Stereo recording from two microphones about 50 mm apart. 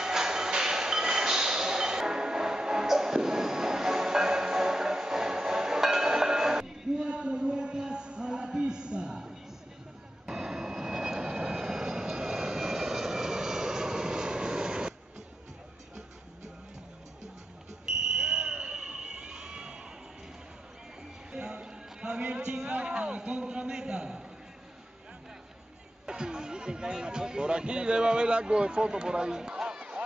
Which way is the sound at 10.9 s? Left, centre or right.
Centre.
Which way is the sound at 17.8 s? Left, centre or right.
Centre.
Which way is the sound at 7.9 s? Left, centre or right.
Centre.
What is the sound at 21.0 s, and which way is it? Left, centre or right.
Music, centre.